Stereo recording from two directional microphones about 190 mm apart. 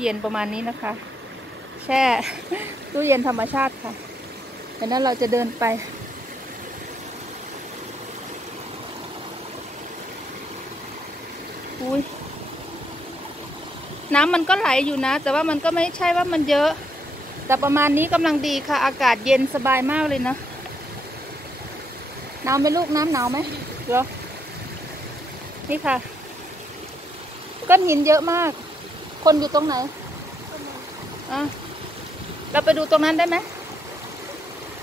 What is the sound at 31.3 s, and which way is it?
A woman's voice, centre (ahead or behind).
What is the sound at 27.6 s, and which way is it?
Speech, 15° right (ahead or behind).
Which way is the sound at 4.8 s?
20° right (ahead or behind).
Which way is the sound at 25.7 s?
5° right (ahead or behind).